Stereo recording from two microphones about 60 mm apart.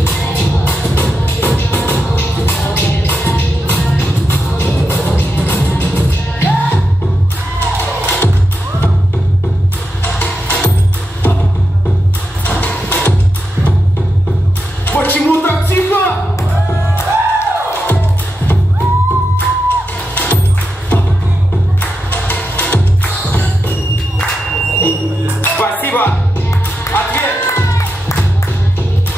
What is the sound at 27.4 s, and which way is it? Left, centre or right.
Music, left.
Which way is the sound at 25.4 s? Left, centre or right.
Left.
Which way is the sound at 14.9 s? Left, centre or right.
Left.